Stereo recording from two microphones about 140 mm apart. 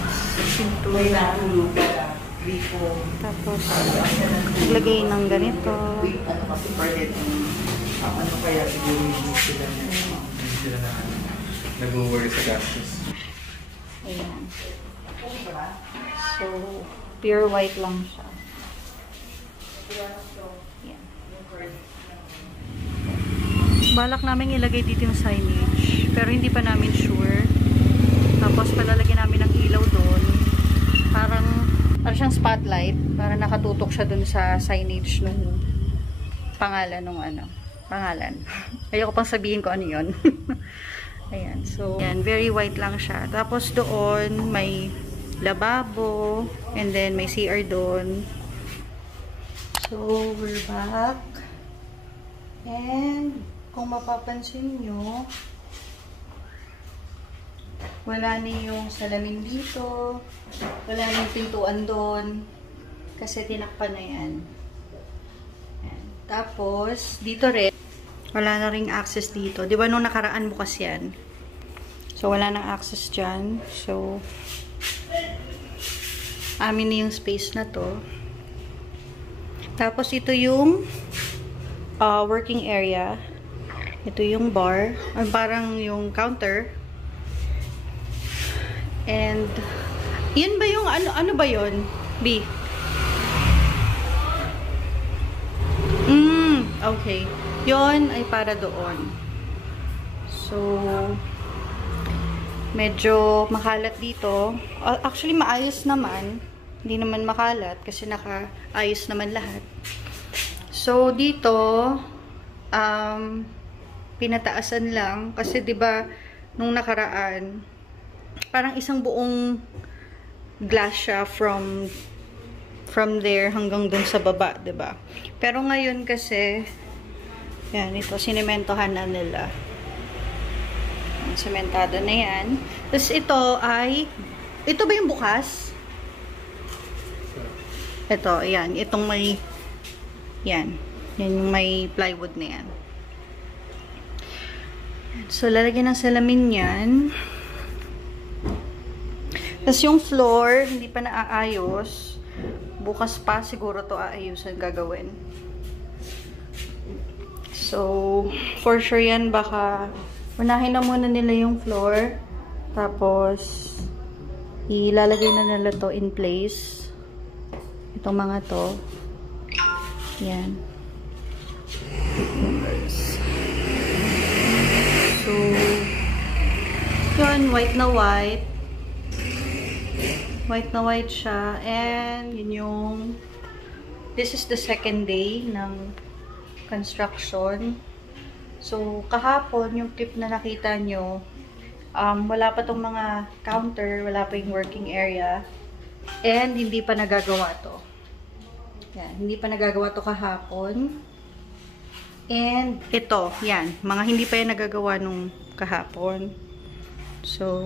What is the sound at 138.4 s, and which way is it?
A woman's voice, 5° right (ahead or behind).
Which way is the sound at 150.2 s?
15° right (ahead or behind).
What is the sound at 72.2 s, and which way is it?
A woman's voice, 15° right (ahead or behind).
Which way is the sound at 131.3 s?
Centre (ahead or behind).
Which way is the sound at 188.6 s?
5° right (ahead or behind).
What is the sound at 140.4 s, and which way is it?
A woman's voice, 10° right (ahead or behind).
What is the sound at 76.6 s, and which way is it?
A woman's voice, centre (ahead or behind).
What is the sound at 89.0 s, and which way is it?
A woman's voice, 5° right (ahead or behind).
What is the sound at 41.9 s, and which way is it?
Speech, 10° right (ahead or behind).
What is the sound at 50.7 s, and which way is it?
A woman's voice, 20° left (ahead or behind).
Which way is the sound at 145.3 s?
5° right (ahead or behind).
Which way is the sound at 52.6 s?
25° left (ahead or behind).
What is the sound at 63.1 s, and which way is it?
A woman's voice, 25° left (ahead or behind).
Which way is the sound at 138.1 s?
30° right (ahead or behind).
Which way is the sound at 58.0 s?
10° left (ahead or behind).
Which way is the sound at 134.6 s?
25° right (ahead or behind).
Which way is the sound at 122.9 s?
5° right (ahead or behind).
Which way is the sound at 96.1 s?
10° right (ahead or behind).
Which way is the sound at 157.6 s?
5° right (ahead or behind).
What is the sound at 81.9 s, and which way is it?
A woman's voice, 15° right (ahead or behind).